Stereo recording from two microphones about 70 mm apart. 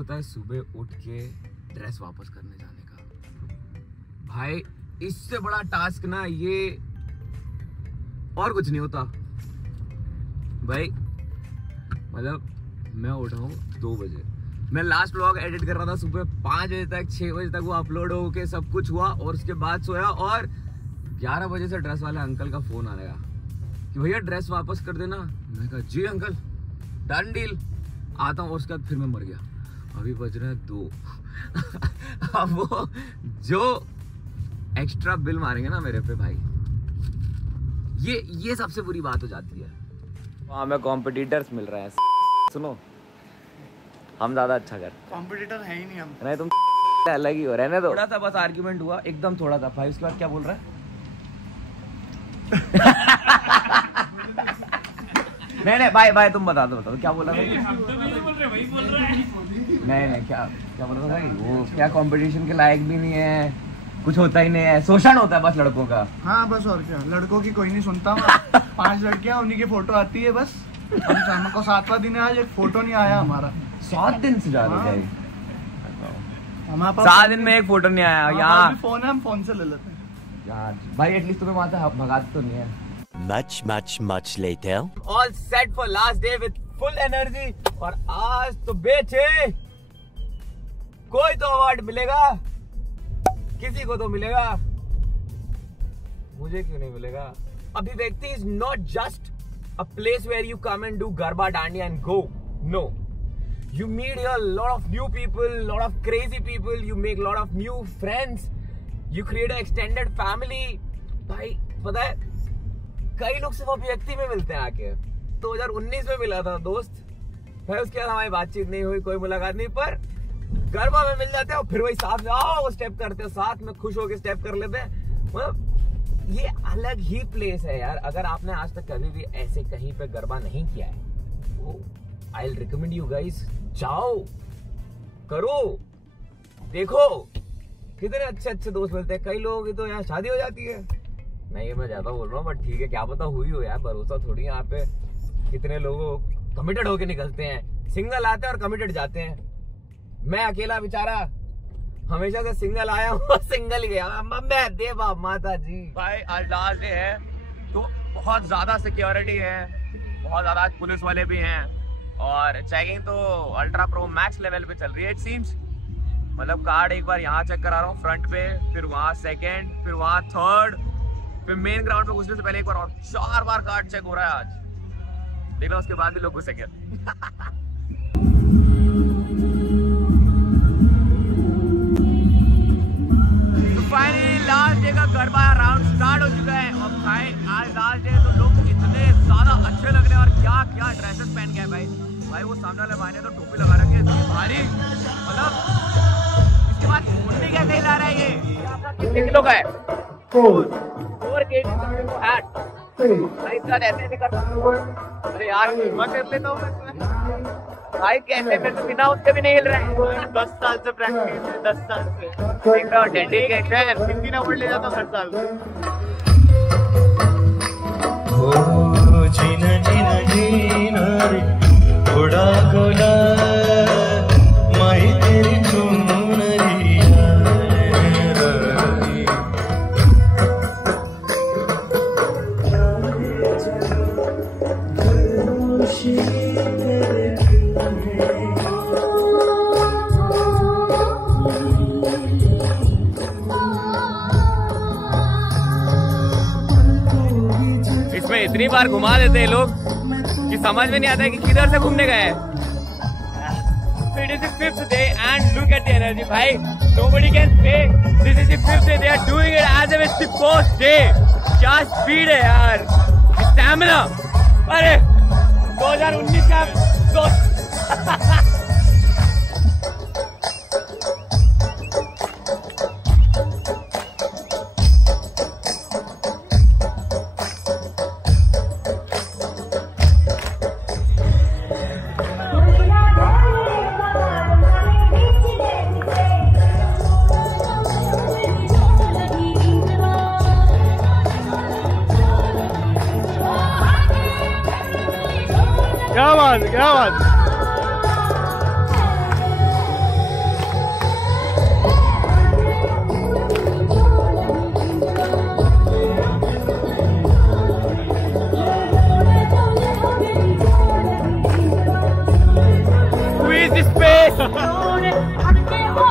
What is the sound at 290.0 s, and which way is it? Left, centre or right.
Music, centre.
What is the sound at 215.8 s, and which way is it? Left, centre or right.
Music, centre.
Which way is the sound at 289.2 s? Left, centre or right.
Centre.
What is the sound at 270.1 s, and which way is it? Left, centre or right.
Music, left.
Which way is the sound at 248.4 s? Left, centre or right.
Centre.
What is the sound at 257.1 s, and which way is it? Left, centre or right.
Speech, centre.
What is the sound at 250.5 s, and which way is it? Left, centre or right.
Speech, centre.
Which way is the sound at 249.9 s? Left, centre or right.
Right.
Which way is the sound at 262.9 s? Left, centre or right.
Left.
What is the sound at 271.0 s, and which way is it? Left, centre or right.
Music, left.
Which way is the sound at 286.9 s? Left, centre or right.
Left.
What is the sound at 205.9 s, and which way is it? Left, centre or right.
Music, centre.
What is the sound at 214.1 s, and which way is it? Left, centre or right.
Music, centre.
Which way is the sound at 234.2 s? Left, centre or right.
Left.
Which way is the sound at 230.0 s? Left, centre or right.
Right.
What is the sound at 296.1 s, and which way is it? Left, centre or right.
Speech, centre.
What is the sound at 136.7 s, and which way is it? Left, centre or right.
Speech, centre.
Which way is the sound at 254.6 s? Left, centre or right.
Centre.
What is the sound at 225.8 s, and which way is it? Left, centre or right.
Music, centre.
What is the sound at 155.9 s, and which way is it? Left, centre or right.
Speech, centre.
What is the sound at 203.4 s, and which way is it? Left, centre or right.
Speech, centre.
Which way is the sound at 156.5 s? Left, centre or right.
Centre.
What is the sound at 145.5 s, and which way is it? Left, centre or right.
Speech, centre.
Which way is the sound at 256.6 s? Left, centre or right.
Right.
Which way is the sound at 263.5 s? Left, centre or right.
Centre.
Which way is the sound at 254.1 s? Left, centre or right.
Centre.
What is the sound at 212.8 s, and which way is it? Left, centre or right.
Speech, centre.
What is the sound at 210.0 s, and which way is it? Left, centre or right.
Music, centre.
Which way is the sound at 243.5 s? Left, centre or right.
Right.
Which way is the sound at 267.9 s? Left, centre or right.
Centre.